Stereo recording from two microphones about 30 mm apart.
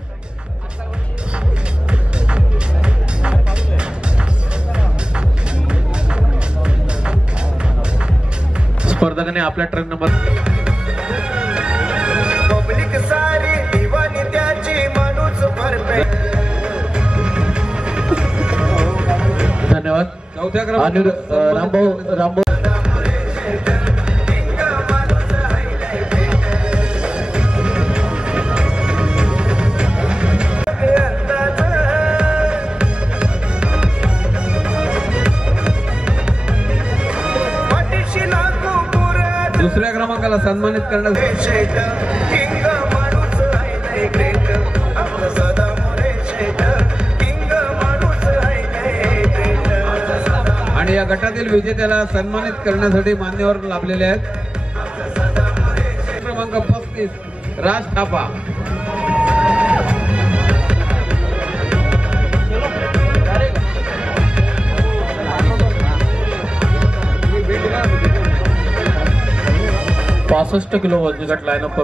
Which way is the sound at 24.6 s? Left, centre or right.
Right.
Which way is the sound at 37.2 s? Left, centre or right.
Right.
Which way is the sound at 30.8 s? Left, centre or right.
Right.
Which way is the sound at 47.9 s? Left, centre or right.
Right.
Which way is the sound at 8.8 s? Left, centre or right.
Right.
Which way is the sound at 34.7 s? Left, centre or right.
Right.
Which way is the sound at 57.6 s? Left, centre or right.
Right.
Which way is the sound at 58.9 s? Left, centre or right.
Right.